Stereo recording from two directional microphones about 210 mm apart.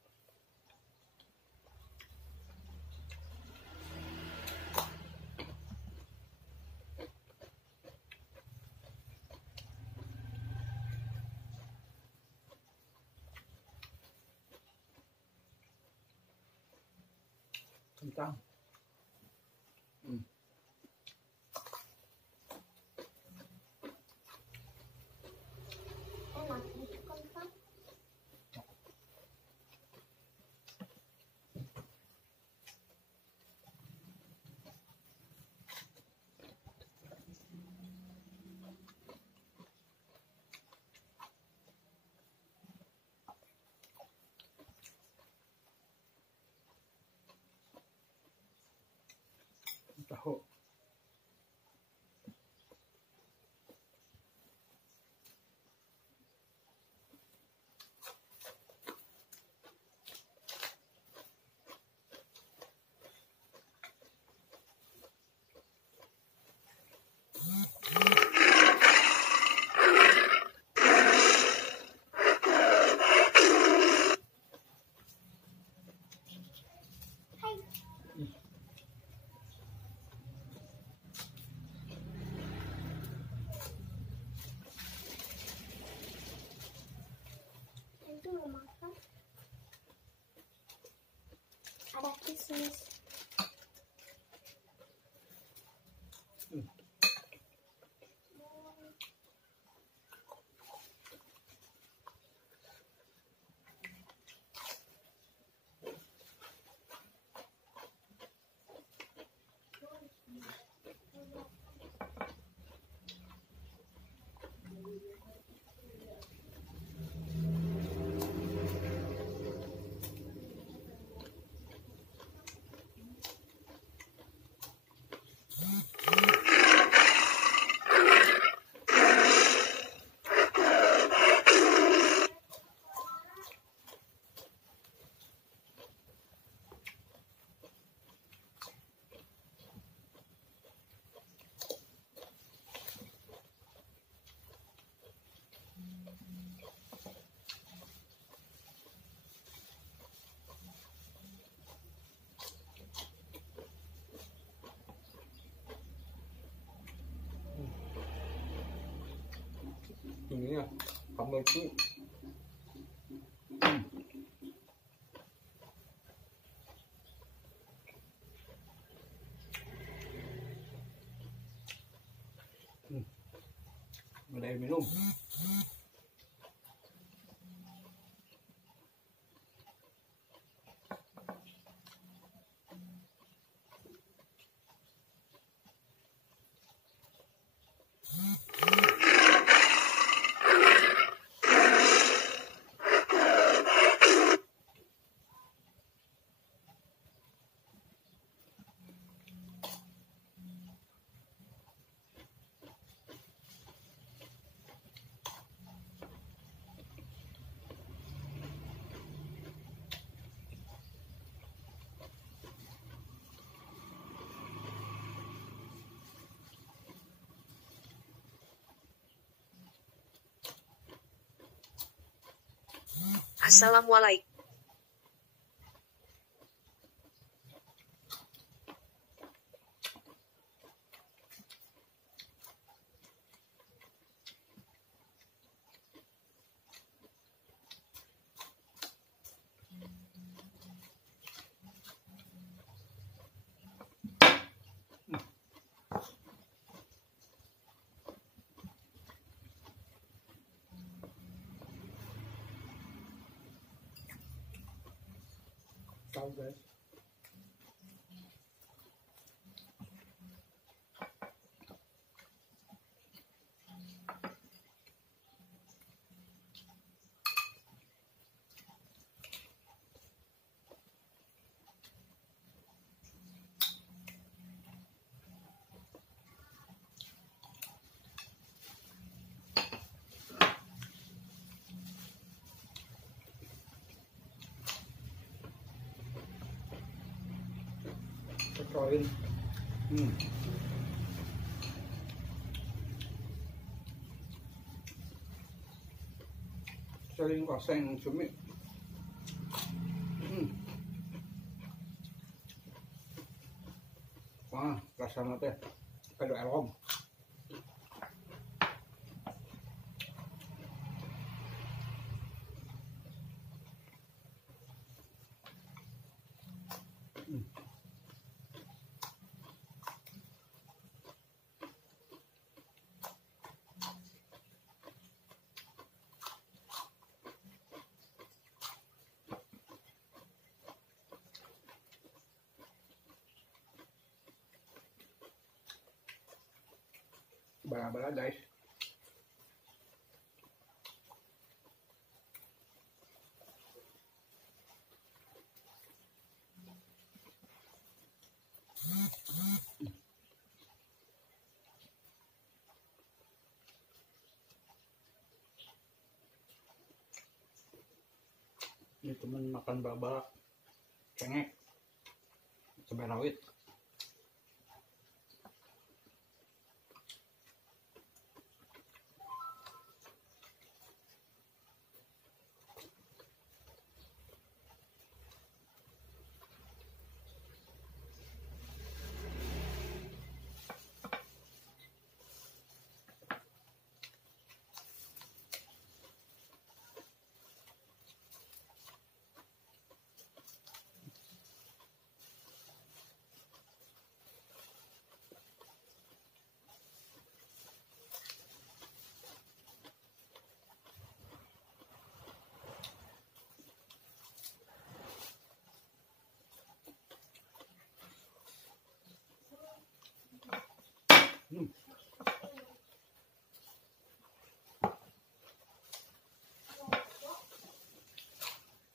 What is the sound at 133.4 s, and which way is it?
Livestock, centre (ahead or behind).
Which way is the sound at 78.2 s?
10° left (ahead or behind).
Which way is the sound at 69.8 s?
45° left (ahead or behind).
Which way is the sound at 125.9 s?
45° left (ahead or behind).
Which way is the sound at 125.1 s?
Centre (ahead or behind).